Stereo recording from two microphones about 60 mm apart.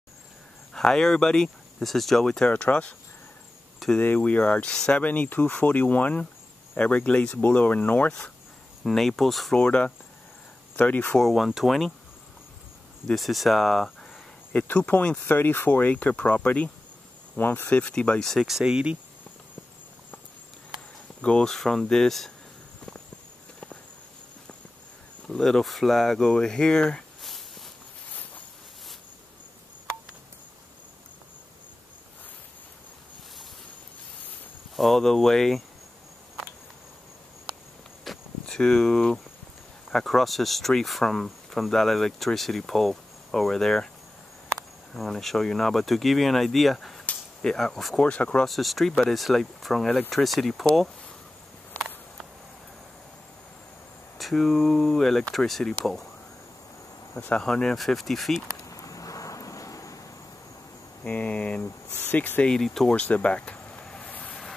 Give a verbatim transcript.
Hi everybody, this is Joe with Terra Truss. Today we are at seventy-two forty-one Everglades Boulevard North, Naples, Florida thirty-four one twenty. This is a, a two point three four acre property, one fifty by six eighty. Goes from this little flag over here all the way to across the street from from that electricity pole over there. I'm going to show you now, but to give you an idea, it, uh, of course across the street, but it's like from electricity pole to electricity pole. That's one hundred fifty feet and six eighty towards the back.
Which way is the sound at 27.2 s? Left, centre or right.
Centre.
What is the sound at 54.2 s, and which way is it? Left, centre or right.
Speech, centre.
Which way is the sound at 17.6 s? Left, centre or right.
Left.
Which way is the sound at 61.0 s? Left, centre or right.
Left.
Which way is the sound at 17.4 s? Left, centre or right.
Left.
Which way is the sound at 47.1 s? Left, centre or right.
Left.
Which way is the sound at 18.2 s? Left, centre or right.
Centre.